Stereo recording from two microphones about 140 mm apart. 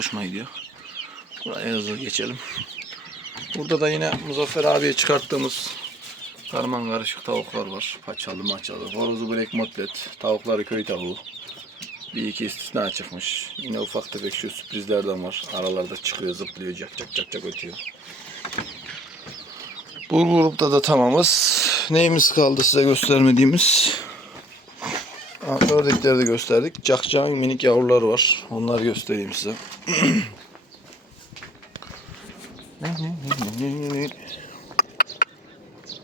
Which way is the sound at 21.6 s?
25° left (ahead or behind).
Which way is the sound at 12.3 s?
15° right (ahead or behind).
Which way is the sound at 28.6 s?
45° left (ahead or behind).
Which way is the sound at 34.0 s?
60° left (ahead or behind).